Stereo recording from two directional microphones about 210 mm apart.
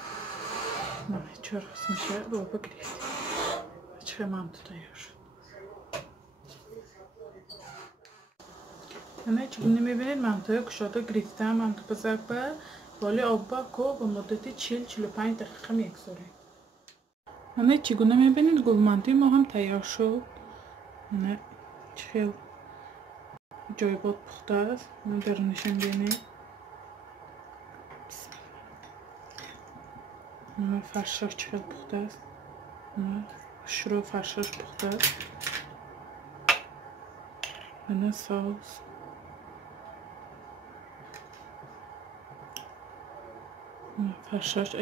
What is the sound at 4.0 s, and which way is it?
Speech, 5° right (ahead or behind).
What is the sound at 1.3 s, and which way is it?
Speech, 5° right (ahead or behind).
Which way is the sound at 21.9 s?
40° right (ahead or behind).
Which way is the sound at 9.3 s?
Centre (ahead or behind).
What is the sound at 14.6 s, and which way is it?
Speech, centre (ahead or behind).